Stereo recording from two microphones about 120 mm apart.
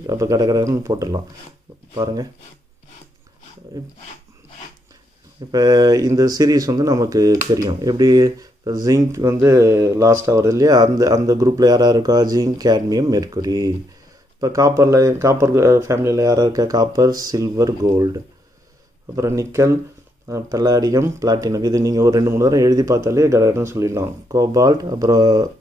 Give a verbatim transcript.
அப்போ கடை கடைன்னு போட்டுடலாம் பாருங்கள். இப்போ இந்த சீரீஸ் வந்து நமக்கு தெரியும் எப்படி. இப்போ ஜிங்க் வந்து லாஸ்ட்டாக வருது இல்லையா, அந்த அந்த குரூப்பில் யாராக இருக்கா, ஜிங்க், கேட்மியம், மெர்க்குரி. இப்போ காப்பரில் காப்பர் ஃபேமிலியில் யாராக இருக்கா, காப்பர், சில்வர், கோல்டு. அப்புறம் நிக்கல், பல்லாடியம், பிளாட்டினம். இது நீங்கள் ஒரு ரெண்டு மூணு தடவை எழுதி பார்த்தாலே கடன்னு சொல்லிடலாம். கோபால்ட், அப்புறம்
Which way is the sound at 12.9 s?
30° right (ahead or behind).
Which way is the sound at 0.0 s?
30° right (ahead or behind).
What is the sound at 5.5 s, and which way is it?
Speech, 30° right (ahead or behind).